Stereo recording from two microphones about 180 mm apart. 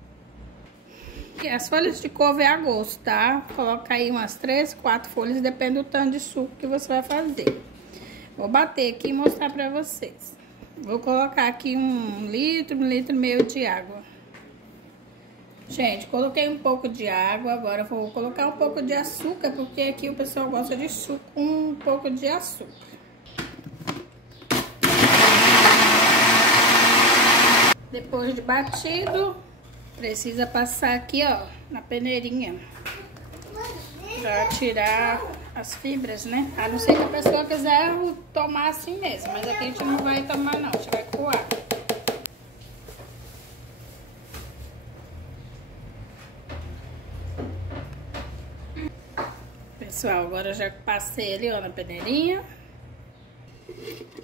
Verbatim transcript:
E as folhas de couve é a gosto, tá? Coloca aí umas três, quatro folhas, depende do tanto de suco que você vai fazer. Vou bater aqui e mostrar pra vocês. Vou colocar aqui um litro, um litro e meio de água. Gente, coloquei um pouco de água, agora vou colocar um pouco de açúcar, porque aqui o pessoal gosta de suco com um pouco de açúcar. Depois de batido, precisa passar aqui, ó, na peneirinha, pra tirar as fibras, né? A não ser que a pessoa quiser tomar assim mesmo, mas aqui a gente não vai tomar não, a gente vai coar. Pessoal, agora eu já passei ali, ó, na peneirinha.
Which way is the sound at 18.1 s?
60° right (ahead or behind).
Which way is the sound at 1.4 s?
55° right (ahead or behind).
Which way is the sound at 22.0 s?
55° right (ahead or behind).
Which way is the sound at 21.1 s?
65° right (ahead or behind).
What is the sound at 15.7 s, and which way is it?
A woman's voice, 55° right (ahead or behind).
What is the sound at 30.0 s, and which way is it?
A woman's voice, 55° right (ahead or behind).